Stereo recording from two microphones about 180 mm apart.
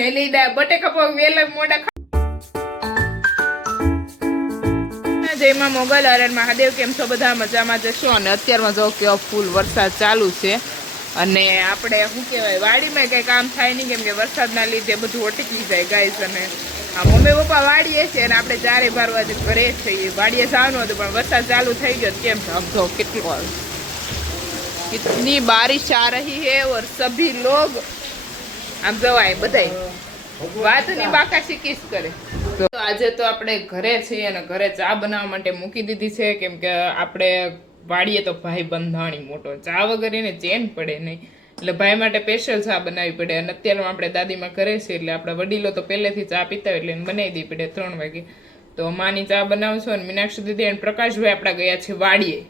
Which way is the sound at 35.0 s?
Centre (ahead or behind).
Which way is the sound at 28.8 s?
5° right (ahead or behind).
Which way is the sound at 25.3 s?
Centre (ahead or behind).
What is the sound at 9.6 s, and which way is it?
Speech, 10° left (ahead or behind).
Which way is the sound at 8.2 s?
15° left (ahead or behind).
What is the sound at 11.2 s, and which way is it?
Speech, 10° right (ahead or behind).